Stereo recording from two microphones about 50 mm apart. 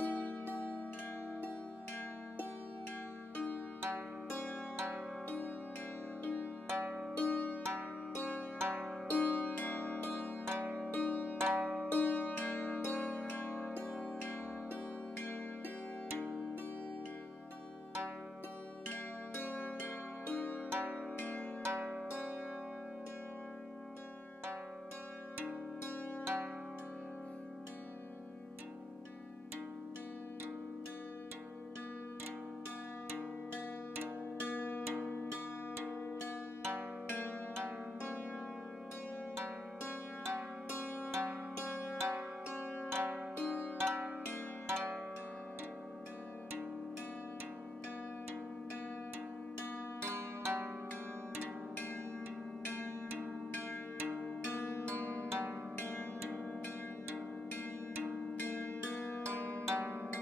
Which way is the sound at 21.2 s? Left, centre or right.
Left.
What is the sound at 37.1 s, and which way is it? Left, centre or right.
Zither, left.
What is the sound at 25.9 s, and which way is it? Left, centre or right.
Zither, left.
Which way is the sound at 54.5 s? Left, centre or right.
Left.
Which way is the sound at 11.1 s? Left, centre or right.
Left.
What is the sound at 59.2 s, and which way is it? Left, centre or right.
Music, right.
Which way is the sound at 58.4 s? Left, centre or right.
Left.